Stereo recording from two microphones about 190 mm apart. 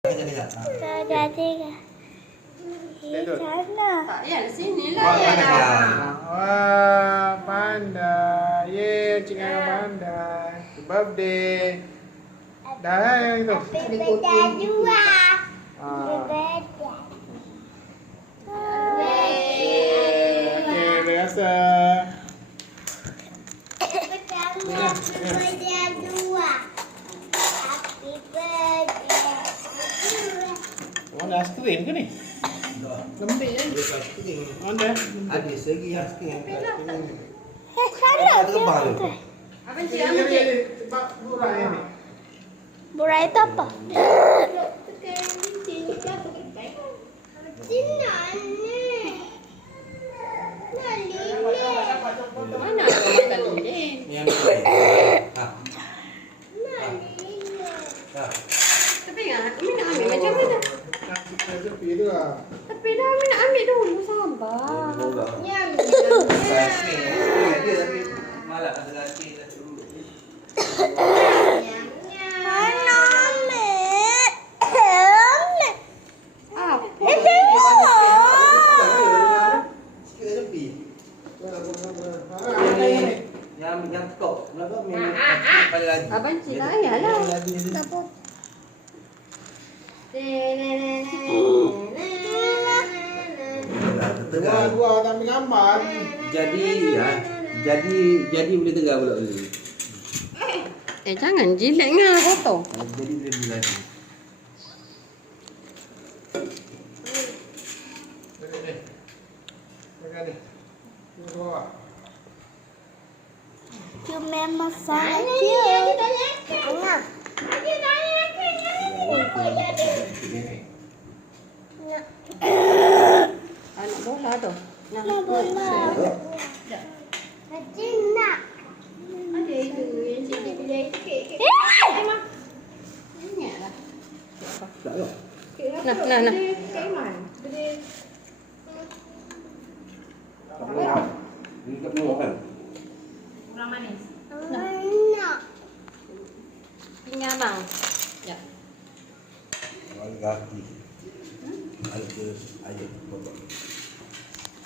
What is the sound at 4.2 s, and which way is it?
A woman's voice, 15° right (ahead or behind).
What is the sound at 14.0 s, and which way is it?
A child's voice, 40° left (ahead or behind).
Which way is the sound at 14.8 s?
35° left (ahead or behind).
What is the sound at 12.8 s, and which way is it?
A child's voice, 5° left (ahead or behind).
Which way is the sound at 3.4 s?
15° left (ahead or behind).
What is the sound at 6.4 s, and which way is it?
Sheep, 5° left (ahead or behind).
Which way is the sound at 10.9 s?
5° left (ahead or behind).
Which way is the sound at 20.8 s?
35° left (ahead or behind).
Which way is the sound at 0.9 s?
Centre (ahead or behind).